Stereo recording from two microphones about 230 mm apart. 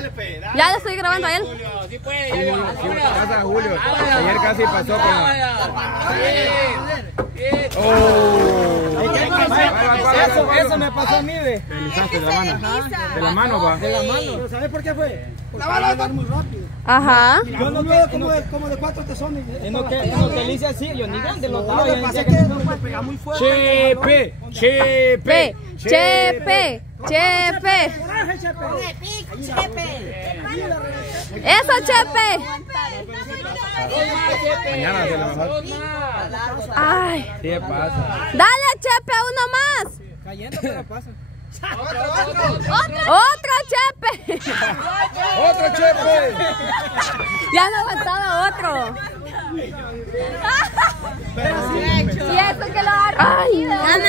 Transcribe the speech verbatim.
Ya lo estoy grabando a él. Sí puede, ya vio. Gracias, Julio. Ayer casi pasó con Eso, eso me pasó a mí, ve. De la mano. De la mano, va. De la mano. ¿Sabes por qué fue? La bala va muy rápido. Ajá. Yo no veo como de, como de cuatro tesones. En lo que, en lo que le hice así, yo ni grande lo daba. Lo que pasa es que me pega muy fuerte. Chepe, chepe, chepe, chepe. Eso, Chepe. Mañana se lo mejor. Ay. ¿Qué pasa? Dale, Chepe, uno más. Cayendo, ¿qué pasa? ¡Otro Chepe! ¡Otro Chepe! Ya no aguantaba otro. Y eso que lo ha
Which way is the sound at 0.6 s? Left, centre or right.
Centre.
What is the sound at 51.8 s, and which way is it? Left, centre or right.
Speech, left.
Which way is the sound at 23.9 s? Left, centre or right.
Left.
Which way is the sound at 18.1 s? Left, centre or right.
Left.